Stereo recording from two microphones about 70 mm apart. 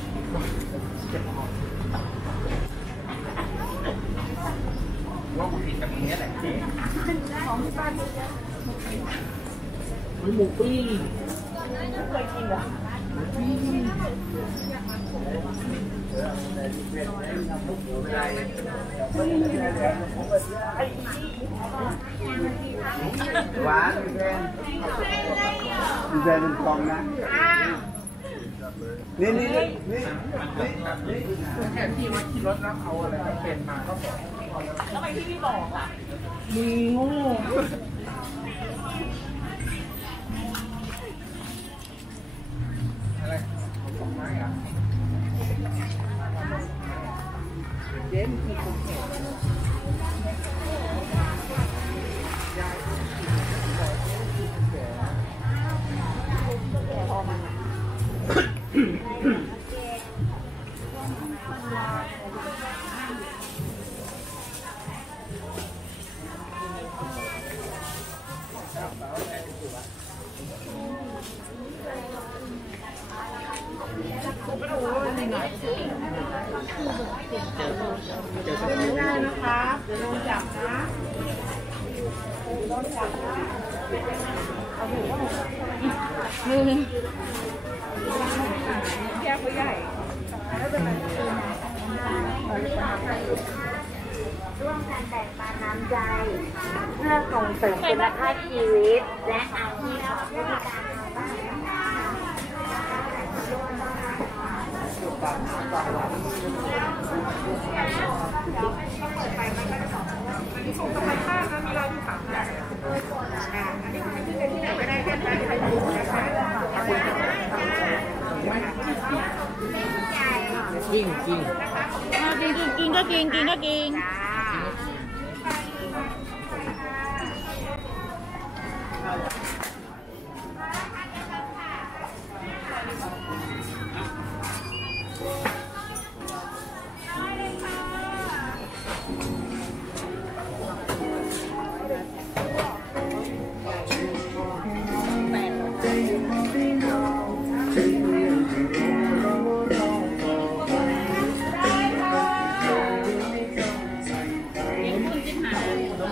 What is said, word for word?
ว่ามันผิดกับเนี้ยแหละเจ๊ของที่บ้านมันหมูปิ้งไม่เคยกินหรอหวานแกนแกนเป็นกองนะนี่นี่นี่นี่แค่ที่ว่าขี่รถแล้วเอาอะไรก็เป็นมาก็บอกแล้วไปที่พี่บอกอ่ะมีงูอะไรของไม้อ่ะเย็นคือคนแก่ยายบอกเย็นคือคนแก่แก่พอมันไม่ได้นะคะเดี๋ยวโดนจับนะโดนจับนะเอาหูว่าหนึ่งแยกไปใหญ่แล้วเป็นอะไรร่วมกันแบ่งปันน้ำใจเพื่อส่งเสริมคุณภาพชีวิตและอาชีพของผู้พิการทางบ้านมีคงธรรมชาตินะมีเราที่สามอย่างอันนี้คือที่เป็นที่ไหนไม่ได้แค่ไหนใครดูนะคะกินกินกินกินก็กินกินก็กิน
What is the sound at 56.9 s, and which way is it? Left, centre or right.
Music, centre.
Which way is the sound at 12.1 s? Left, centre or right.
Centre.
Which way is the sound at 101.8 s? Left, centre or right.
Centre.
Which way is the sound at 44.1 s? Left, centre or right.
Centre.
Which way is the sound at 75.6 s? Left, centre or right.
Centre.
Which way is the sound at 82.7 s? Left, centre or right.
Centre.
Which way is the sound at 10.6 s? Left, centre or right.
Centre.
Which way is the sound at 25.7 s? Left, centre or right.
Centre.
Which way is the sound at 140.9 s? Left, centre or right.
Centre.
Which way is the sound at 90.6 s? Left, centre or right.
Centre.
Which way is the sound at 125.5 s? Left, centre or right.
Centre.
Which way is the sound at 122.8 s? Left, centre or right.
Centre.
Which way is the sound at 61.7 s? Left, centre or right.
Centre.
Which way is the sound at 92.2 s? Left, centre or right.
Centre.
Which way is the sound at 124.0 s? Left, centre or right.
Centre.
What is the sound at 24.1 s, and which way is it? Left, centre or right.
Speech, centre.